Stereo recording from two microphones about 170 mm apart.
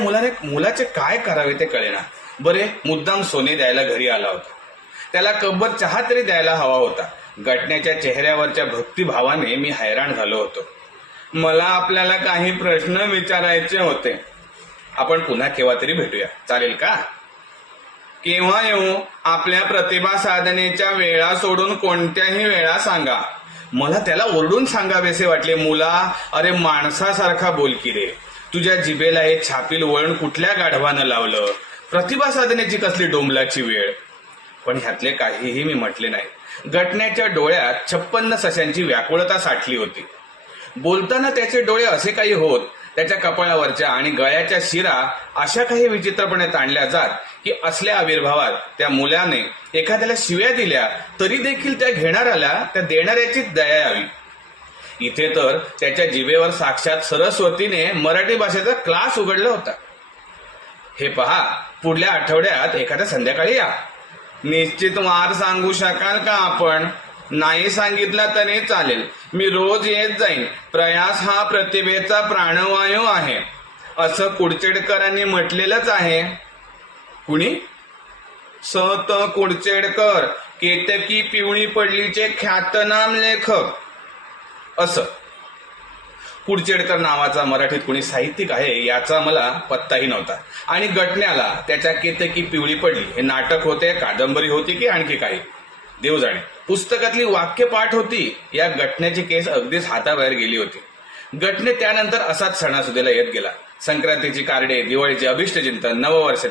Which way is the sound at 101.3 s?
Centre (ahead or behind).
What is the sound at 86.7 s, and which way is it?
A man's voice, 5° left (ahead or behind).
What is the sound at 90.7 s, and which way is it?
A man's voice, 5° left (ahead or behind).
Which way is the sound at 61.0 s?
Centre (ahead or behind).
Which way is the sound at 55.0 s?
Centre (ahead or behind).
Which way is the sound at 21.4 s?
Centre (ahead or behind).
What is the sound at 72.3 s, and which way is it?
A man's voice, centre (ahead or behind).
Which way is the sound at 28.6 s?
Centre (ahead or behind).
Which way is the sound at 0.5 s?
Centre (ahead or behind).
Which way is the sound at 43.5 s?
Centre (ahead or behind).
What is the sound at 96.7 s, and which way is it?
A man's voice, centre (ahead or behind).